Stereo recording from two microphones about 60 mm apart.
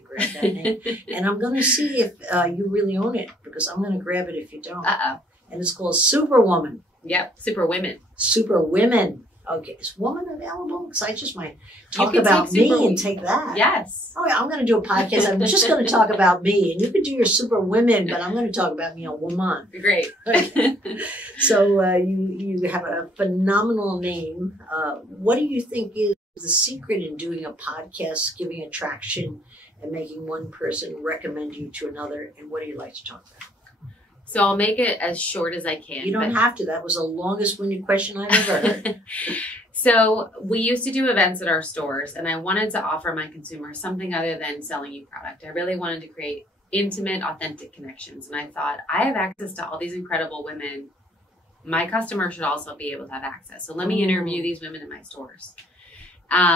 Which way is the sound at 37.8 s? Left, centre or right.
Right.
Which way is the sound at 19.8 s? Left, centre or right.
Left.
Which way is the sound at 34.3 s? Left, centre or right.
Left.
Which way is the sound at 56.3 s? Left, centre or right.
Left.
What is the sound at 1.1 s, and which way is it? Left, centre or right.
Speech, right.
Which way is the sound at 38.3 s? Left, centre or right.
Left.